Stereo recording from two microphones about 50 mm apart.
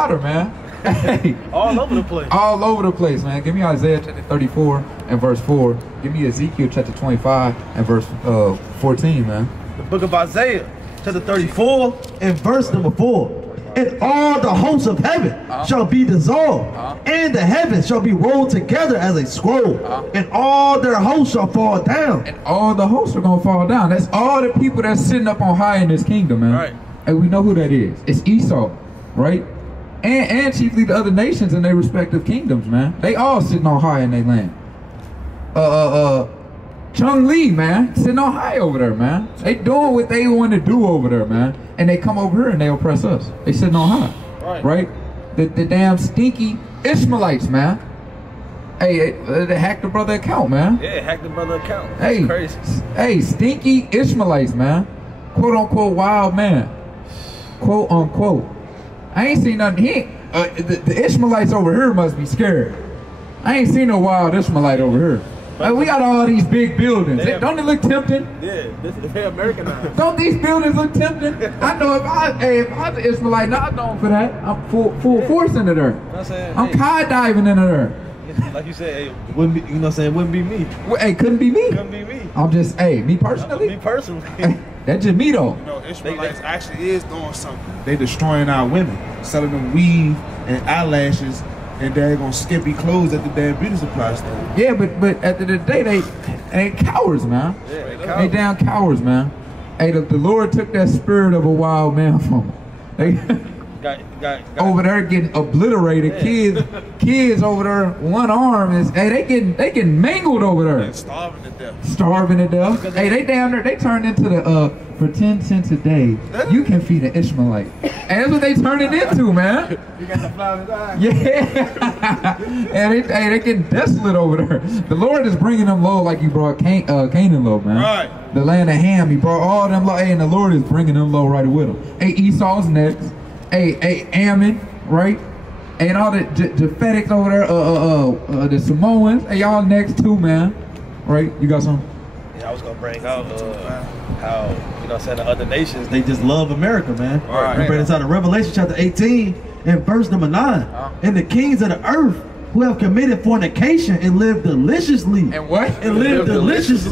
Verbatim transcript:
man. Hey. All over the place. All over the place, man. Give me Isaiah chapter thirty-four and verse four. Give me Ezekiel chapter twenty-five and verse uh, fourteen, man. The book of Isaiah chapter thirty-four and verse number four. And all the hosts of heaven uh-huh. shall be dissolved, uh-huh. and the heavens shall be rolled together as a scroll, uh-huh. and all their hosts shall fall down. And all the hosts are gonna fall down. That's all the people that's sitting up on high in this kingdom, man. Right. And we know who that is. It's Esau, right? And, and chiefly the other nations in their respective kingdoms, man. They all sitting on high in their land. Uh, uh, uh, Chung Lee, man, sitting on high over there, man. They doing what they want to do over there, man. And they come over here and they oppress us. They sitting on high, right? right? The, the damn stinky Ishmaelites, man. Hey, they, they hacked the brother account, man. Yeah, hacked the brother account. That's hey, crazy. Hey, stinky Ishmaelites, man. Quote unquote wild man. Quote unquote. I ain't seen nothing. He, uh, the, the Ishmaelites over here must be scared. I ain't seen no wild Ishmaelite over here. Like, we got all these big buildings. They Don't they look tempting? Yeah, this is they Americanized. Don't these buildings look tempting? I know if I, hey, if I was an Ishmaelite, not known for that. I'm full, full yeah. force into there. You know I'm saying? I'm hey. Kai diving into there. Like you said, hey, wouldn't be, you know what I'm saying? Wouldn't be me. Well, hey, couldn't be me. Couldn't be me. I'm just, hey, me personally. Me personally. Hey, that's just me though. You know, Ishmaelites they, they, actually is doing something. They destroying our women, selling them weave and eyelashes. And they're gonna skimpy clothes at the damn beauty supply store. Yeah, but but at the end of the day, they ain't cowards, man. Yeah, they, they damn cowards, man. Hey, the, the Lord took that spirit of a wild man from them. They got, got, got. over there getting obliterated. Yeah. Kids, kids over there, one arm is. Hey, they getting they getting mangled over there. They're starving to death. Starving to death. Hey, they down there. They turned into the uh for ten cents a day. You can feed an Ishmaelite. And that's what they turning into, man. You got the flowers eye. Yeah. And they, hey, they getting desolate over there. The Lord is bringing them low like He brought Can, uh, Canaan low, man. Right. The land of Ham, He brought all them low. Hey, and the Lord is bringing them low right with Him. Hey, Esau's next. Hey, hey, Ammon, right? And all the Japhetics over there, uh, uh, uh, the Samoans. Hey, y'all next too, man. Right? You got some? Yeah, I was gonna bring out uh, how, you know what I'm saying, the other nations, they just love America, man. All right. Bring us out of Revelation chapter eighteen and verse number nine. Uh-huh. And the kings of the earth who have committed fornication and lived deliciously. And what? And lived deliciously.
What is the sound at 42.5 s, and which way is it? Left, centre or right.
A man's voice, centre.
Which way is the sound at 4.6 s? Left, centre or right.
Right.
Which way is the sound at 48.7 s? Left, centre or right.
Centre.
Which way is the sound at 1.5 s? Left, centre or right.
Right.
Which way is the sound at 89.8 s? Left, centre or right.
Centre.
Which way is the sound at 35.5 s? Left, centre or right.
Centre.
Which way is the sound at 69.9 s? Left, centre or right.
Right.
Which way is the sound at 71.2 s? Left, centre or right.
Right.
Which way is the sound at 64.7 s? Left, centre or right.
Centre.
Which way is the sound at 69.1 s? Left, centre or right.
Right.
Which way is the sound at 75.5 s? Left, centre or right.
Left.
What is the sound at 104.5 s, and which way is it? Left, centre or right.
A man's voice, centre.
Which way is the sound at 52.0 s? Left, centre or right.
Centre.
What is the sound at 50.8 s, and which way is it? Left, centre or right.
Speech, right.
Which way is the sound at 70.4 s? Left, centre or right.
Right.